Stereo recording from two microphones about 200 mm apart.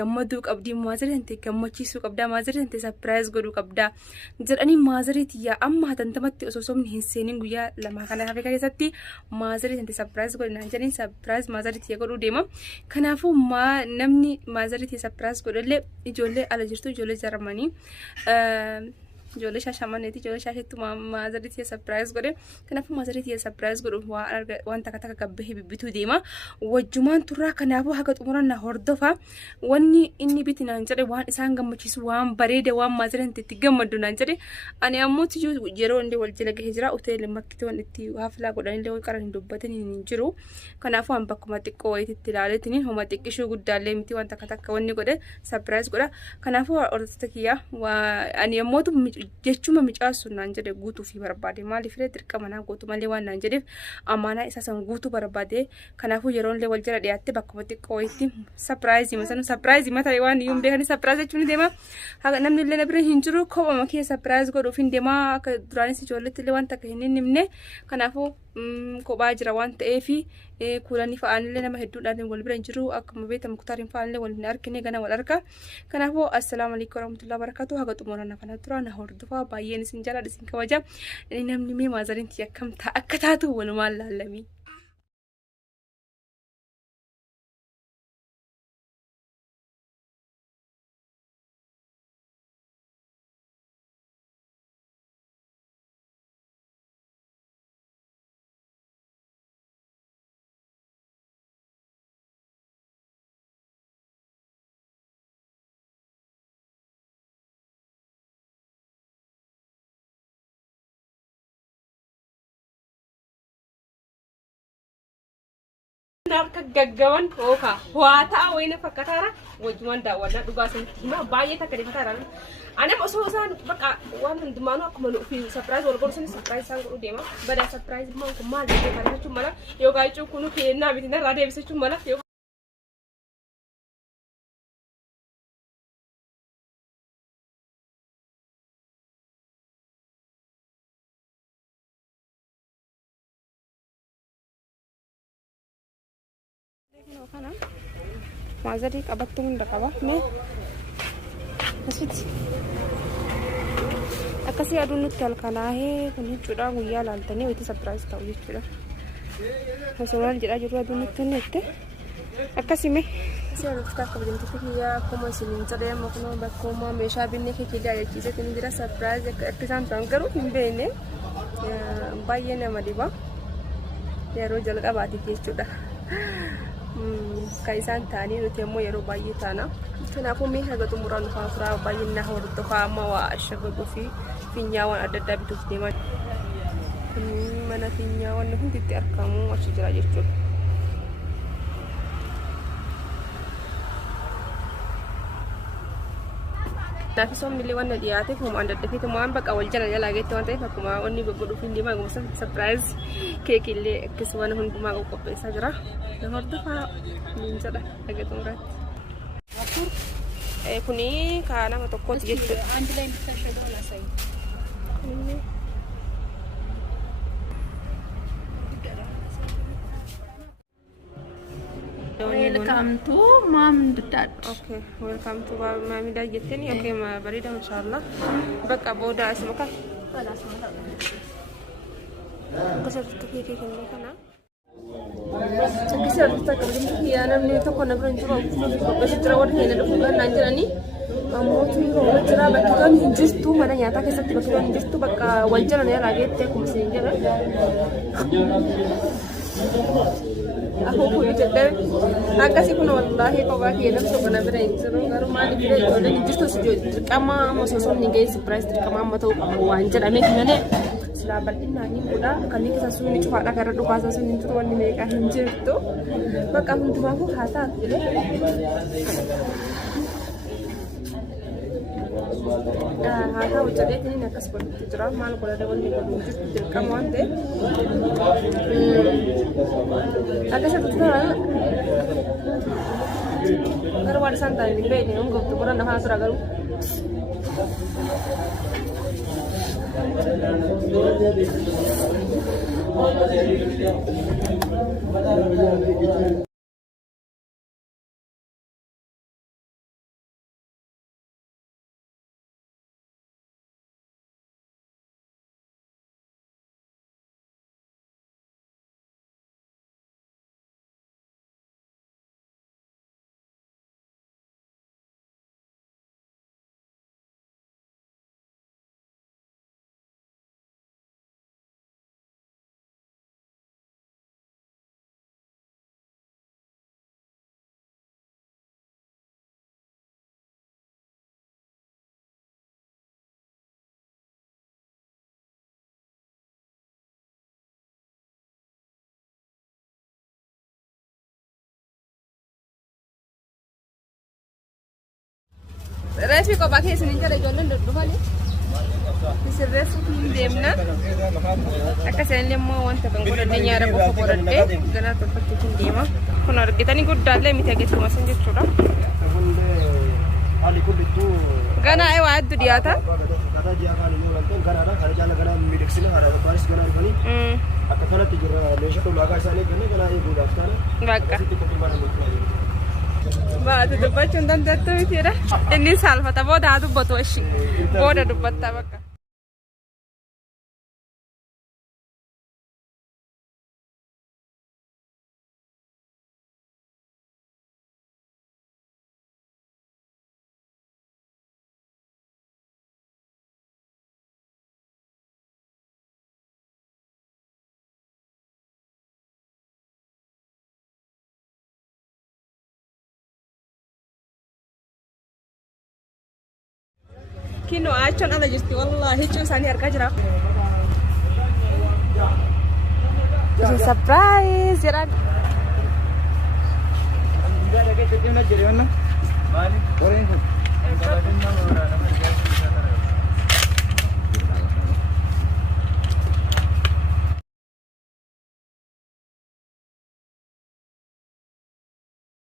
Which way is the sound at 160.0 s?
10° right (ahead or behind).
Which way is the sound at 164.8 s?
15° right (ahead or behind).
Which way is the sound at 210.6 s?
5° right (ahead or behind).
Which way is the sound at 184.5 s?
10° right (ahead or behind).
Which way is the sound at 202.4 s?
5° right (ahead or behind).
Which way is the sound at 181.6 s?
5° right (ahead or behind).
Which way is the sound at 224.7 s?
10° right (ahead or behind).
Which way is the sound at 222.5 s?
55° left (ahead or behind).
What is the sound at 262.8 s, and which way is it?
Speech, 5° right (ahead or behind).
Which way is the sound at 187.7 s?
15° right (ahead or behind).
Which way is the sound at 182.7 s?
10° right (ahead or behind).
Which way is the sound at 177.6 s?
10° right (ahead or behind).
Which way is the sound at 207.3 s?
5° right (ahead or behind).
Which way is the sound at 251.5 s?
5° right (ahead or behind).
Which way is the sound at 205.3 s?
10° right (ahead or behind).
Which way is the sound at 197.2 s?
10° right (ahead or behind).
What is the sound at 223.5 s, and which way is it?
A woman's voice, 60° left (ahead or behind).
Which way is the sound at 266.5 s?
5° right (ahead or behind).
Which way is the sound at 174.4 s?
10° right (ahead or behind).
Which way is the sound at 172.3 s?
10° right (ahead or behind).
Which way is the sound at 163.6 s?
Centre (ahead or behind).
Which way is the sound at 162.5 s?
35° left (ahead or behind).